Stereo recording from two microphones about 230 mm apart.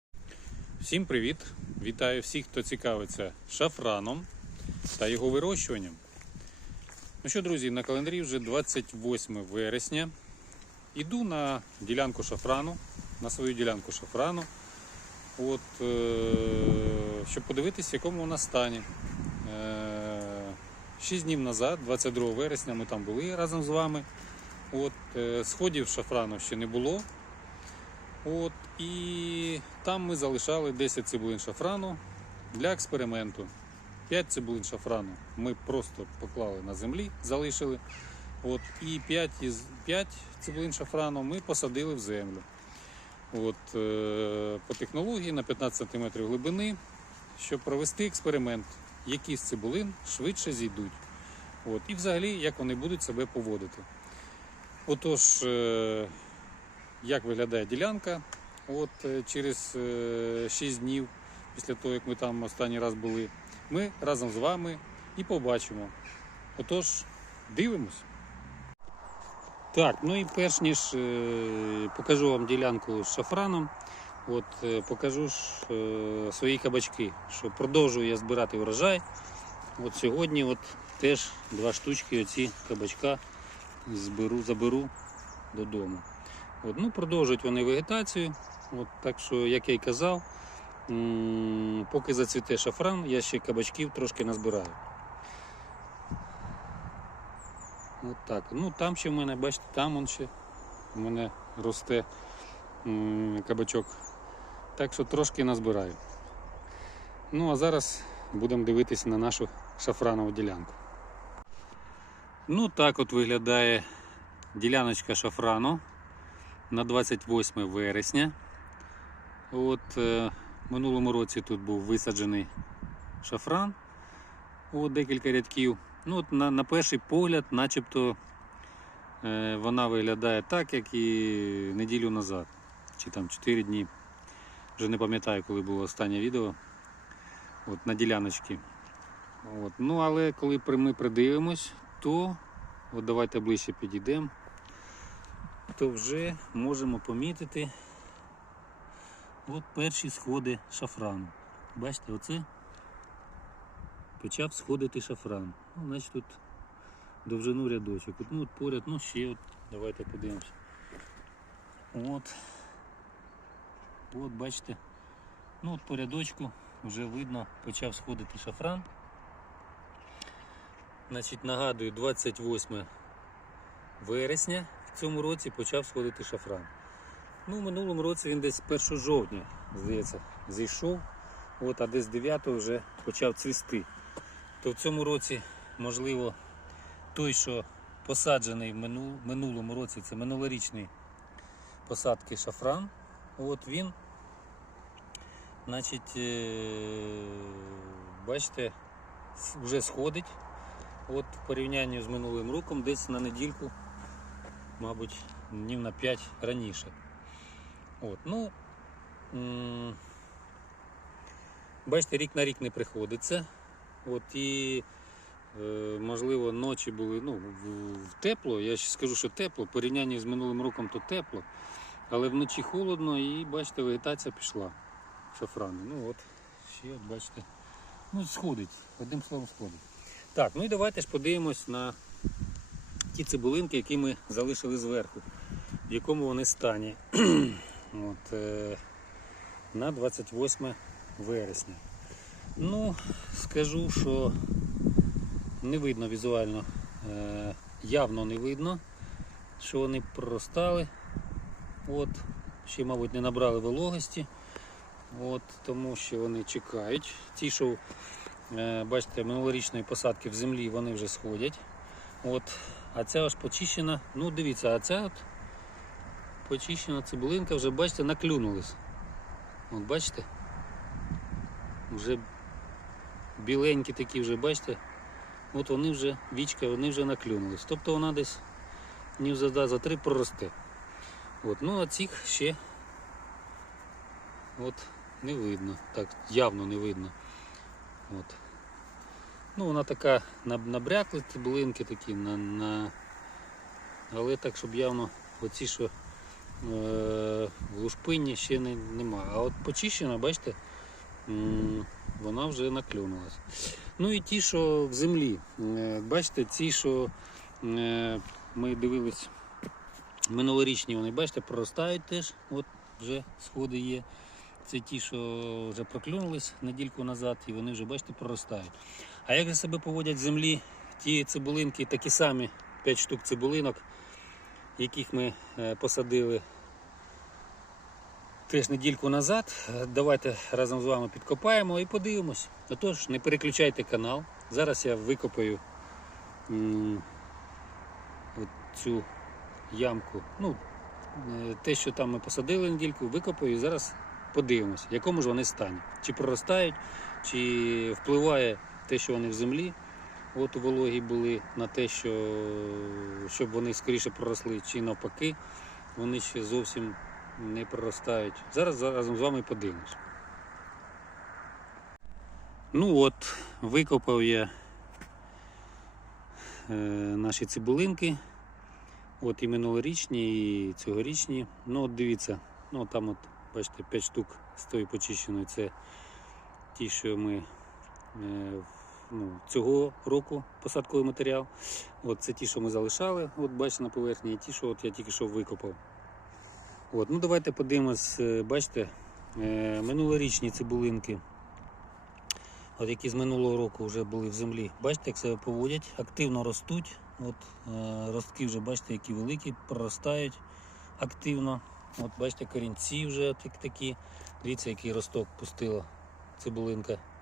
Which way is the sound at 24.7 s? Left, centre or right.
Centre.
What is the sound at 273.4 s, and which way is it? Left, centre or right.
Speech, centre.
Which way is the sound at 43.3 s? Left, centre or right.
Centre.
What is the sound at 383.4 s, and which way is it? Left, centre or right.
Speech, centre.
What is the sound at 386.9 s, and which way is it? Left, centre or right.
Speech, centre.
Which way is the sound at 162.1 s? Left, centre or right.
Centre.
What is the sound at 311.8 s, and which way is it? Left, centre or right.
Speech, centre.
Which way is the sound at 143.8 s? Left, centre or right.
Centre.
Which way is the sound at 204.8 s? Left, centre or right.
Centre.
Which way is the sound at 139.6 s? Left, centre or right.
Centre.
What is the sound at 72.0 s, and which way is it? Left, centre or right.
Speech, centre.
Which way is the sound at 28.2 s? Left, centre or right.
Centre.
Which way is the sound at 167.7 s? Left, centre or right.
Centre.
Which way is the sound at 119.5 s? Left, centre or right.
Centre.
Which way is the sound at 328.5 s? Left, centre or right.
Centre.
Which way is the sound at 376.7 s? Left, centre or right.
Centre.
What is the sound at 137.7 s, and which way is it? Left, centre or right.
Speech, centre.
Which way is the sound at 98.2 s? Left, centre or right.
Centre.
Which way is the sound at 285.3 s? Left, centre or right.
Centre.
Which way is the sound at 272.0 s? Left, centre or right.
Centre.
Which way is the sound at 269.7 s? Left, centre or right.
Centre.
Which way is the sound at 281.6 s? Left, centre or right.
Centre.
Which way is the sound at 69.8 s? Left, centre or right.
Centre.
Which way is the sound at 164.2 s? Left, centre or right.
Centre.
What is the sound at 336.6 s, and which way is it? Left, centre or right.
Speech, centre.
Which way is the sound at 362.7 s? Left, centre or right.
Centre.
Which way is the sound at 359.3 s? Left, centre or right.
Centre.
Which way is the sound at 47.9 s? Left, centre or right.
Centre.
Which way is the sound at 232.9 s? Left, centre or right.
Centre.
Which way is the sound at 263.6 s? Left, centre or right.
Centre.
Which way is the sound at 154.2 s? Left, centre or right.
Centre.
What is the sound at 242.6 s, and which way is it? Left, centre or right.
Speech, centre.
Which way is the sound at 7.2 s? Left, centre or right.
Centre.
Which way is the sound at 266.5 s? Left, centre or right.
Centre.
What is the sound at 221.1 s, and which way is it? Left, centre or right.
Speech, centre.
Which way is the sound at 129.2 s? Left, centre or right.
Centre.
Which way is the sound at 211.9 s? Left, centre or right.
Centre.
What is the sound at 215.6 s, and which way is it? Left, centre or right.
Speech, centre.